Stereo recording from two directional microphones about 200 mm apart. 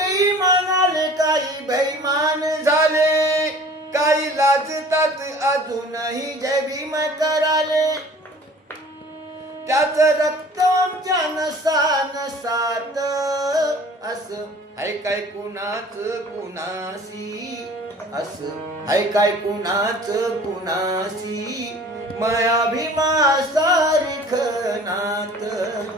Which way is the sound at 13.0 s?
20° right (ahead or behind).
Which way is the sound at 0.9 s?
20° right (ahead or behind).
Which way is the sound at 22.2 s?
15° right (ahead or behind).